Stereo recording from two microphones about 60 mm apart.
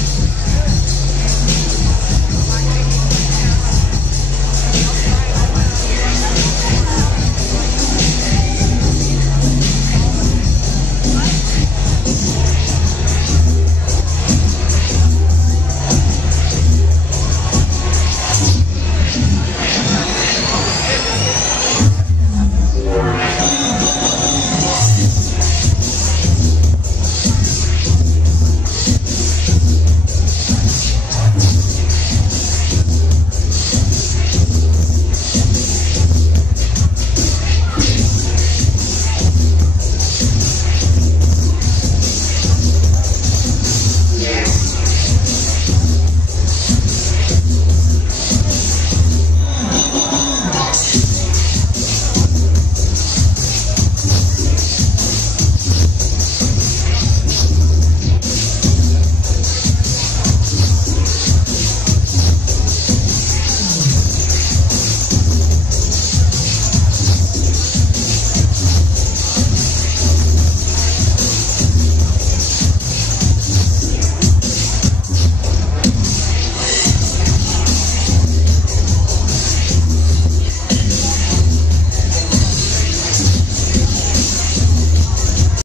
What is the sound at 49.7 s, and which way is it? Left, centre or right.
Music, left.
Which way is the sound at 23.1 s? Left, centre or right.
Left.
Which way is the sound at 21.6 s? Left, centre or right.
Left.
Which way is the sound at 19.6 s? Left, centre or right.
Left.